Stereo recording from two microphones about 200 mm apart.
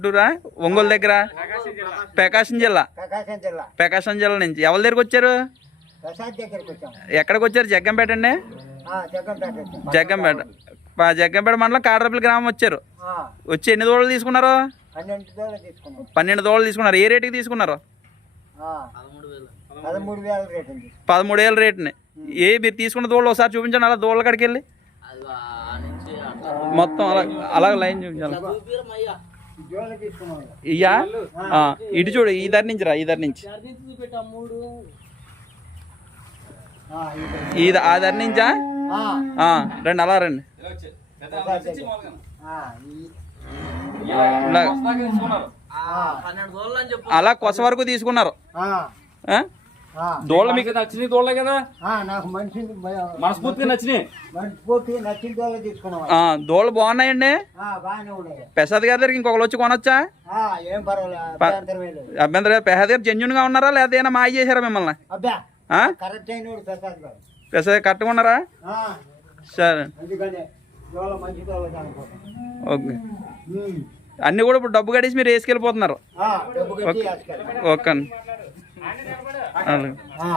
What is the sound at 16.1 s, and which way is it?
Speech, 5° right (ahead or behind).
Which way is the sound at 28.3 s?
35° left (ahead or behind).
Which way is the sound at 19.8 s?
15° right (ahead or behind).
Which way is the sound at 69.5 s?
5° right (ahead or behind).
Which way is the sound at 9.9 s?
5° right (ahead or behind).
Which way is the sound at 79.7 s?
5° right (ahead or behind).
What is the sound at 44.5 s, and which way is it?
A man's voice, 5° right (ahead or behind).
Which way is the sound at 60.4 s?
5° right (ahead or behind).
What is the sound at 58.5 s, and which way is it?
A man's voice, 5° right (ahead or behind).